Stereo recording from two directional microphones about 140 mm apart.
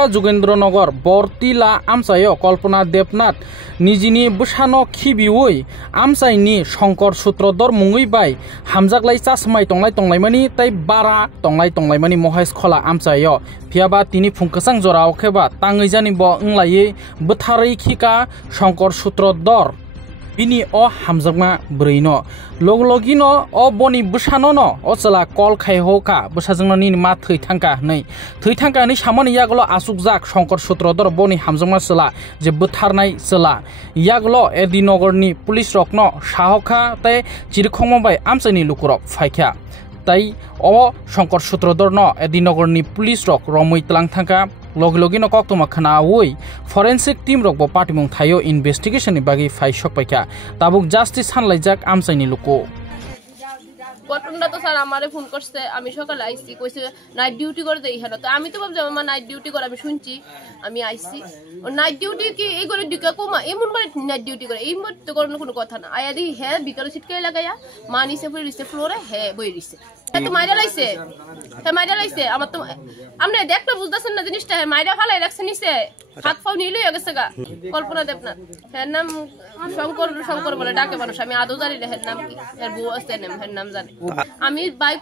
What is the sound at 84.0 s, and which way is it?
Speech, 10° left (ahead or behind).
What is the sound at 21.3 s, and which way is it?
Speech, 45° right (ahead or behind).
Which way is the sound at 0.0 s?
40° right (ahead or behind).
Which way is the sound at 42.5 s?
25° right (ahead or behind).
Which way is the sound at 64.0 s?
25° left (ahead or behind).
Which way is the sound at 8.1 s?
40° right (ahead or behind).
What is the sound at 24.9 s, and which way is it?
Speech, 40° right (ahead or behind).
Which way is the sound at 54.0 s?
30° left (ahead or behind).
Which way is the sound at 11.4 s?
30° right (ahead or behind).